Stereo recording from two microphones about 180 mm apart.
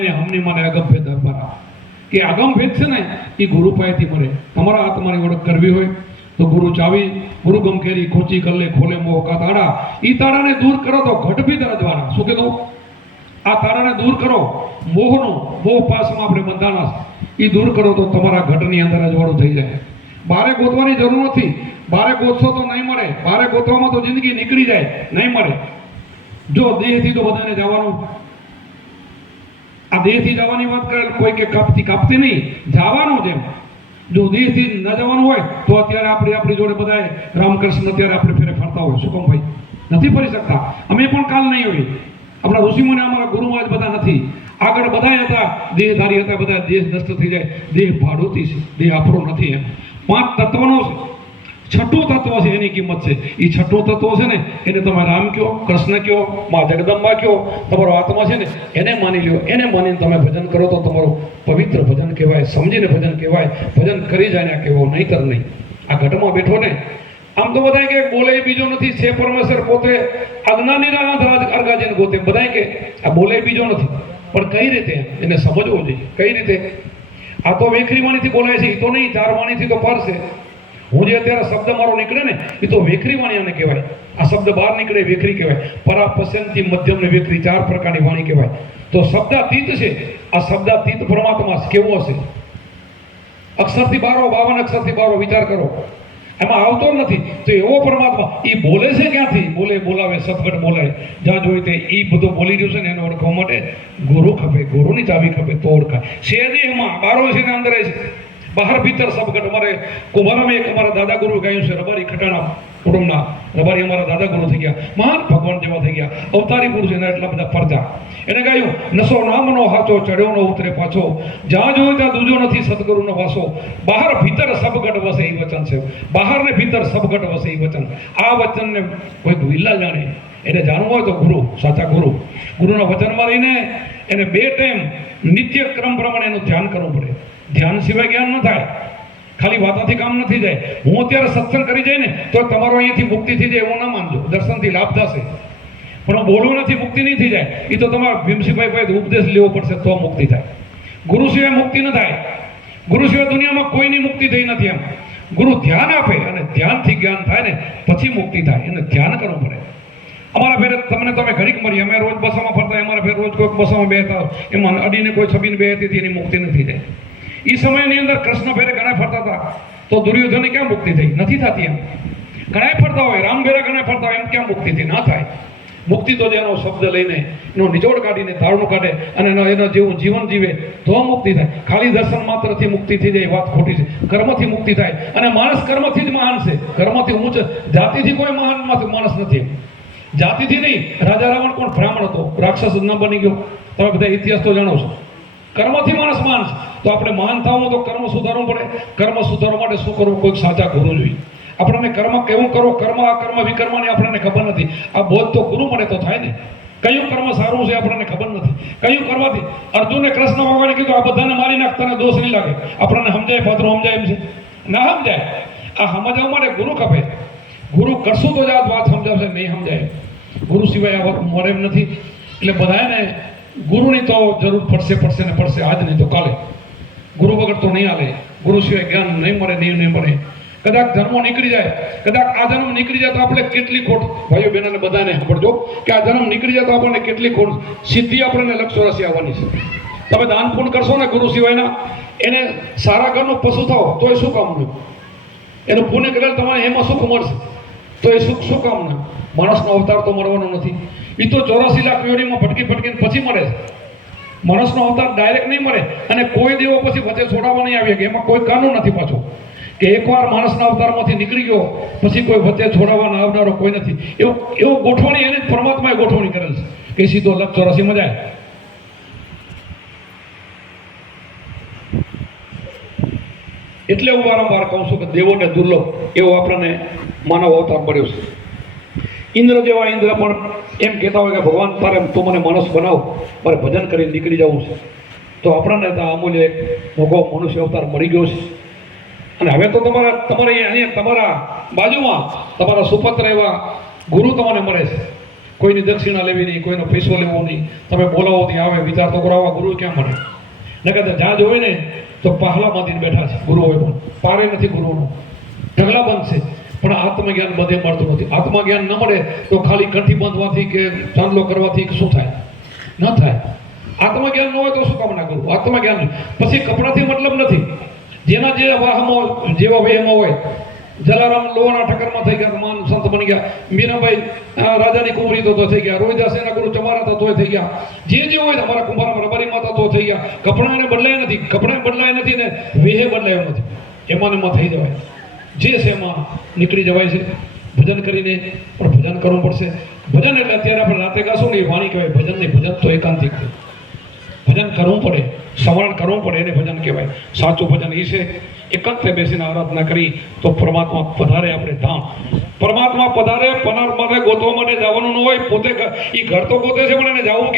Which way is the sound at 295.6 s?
40° right (ahead or behind).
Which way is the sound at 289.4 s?
90° right.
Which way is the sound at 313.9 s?
45° right (ahead or behind).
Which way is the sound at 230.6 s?
65° right (ahead or behind).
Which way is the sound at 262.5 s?
55° right (ahead or behind).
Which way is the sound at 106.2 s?
55° right (ahead or behind).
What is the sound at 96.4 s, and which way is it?
A man's voice, 50° right (ahead or behind).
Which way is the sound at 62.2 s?
55° right (ahead or behind).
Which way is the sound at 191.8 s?
50° right (ahead or behind).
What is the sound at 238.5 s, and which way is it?
A man's voice, 70° right (ahead or behind).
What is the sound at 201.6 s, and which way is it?
A man's voice, 50° right (ahead or behind).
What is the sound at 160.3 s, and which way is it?
A man's voice, 55° right (ahead or behind).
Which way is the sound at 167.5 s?
65° right (ahead or behind).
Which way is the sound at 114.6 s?
50° right (ahead or behind).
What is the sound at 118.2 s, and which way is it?
A man's voice, 45° right (ahead or behind).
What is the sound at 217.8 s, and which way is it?
A man's voice, 50° right (ahead or behind).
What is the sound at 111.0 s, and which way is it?
A man's voice, 50° right (ahead or behind).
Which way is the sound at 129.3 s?
50° right (ahead or behind).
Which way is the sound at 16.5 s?
60° left (ahead or behind).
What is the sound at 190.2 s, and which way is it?
A man's voice, 50° right (ahead or behind).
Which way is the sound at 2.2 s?
55° left (ahead or behind).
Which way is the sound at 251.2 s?
45° right (ahead or behind).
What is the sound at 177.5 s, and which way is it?
A man's voice, 55° right (ahead or behind).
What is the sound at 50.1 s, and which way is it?
A man's voice, 45° right (ahead or behind).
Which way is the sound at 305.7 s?
45° right (ahead or behind).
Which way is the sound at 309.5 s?
50° right (ahead or behind).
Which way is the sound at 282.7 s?
55° right (ahead or behind).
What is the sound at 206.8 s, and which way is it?
A man's voice, 45° right (ahead or behind).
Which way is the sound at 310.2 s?
45° right (ahead or behind).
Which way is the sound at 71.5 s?
50° right (ahead or behind).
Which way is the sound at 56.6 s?
45° right (ahead or behind).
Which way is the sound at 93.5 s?
50° right (ahead or behind).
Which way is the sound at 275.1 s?
80° right.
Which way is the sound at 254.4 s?
45° right (ahead or behind).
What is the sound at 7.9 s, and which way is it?
A man's voice, 55° left (ahead or behind).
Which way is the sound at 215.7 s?
40° right (ahead or behind).